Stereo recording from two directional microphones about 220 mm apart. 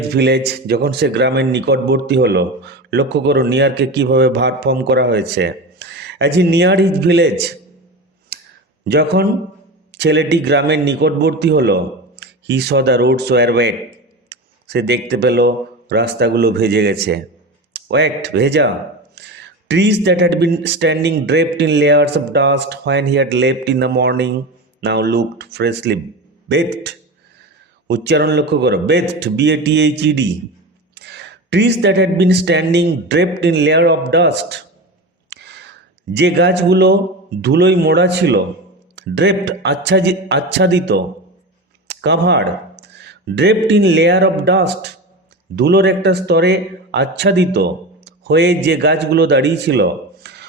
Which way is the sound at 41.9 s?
50° right (ahead or behind).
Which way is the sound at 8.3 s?
50° right (ahead or behind).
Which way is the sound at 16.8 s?
50° right (ahead or behind).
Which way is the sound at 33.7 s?
50° right (ahead or behind).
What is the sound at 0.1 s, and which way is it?
Speech, 50° right (ahead or behind).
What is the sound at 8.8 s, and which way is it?
Speech, 50° right (ahead or behind).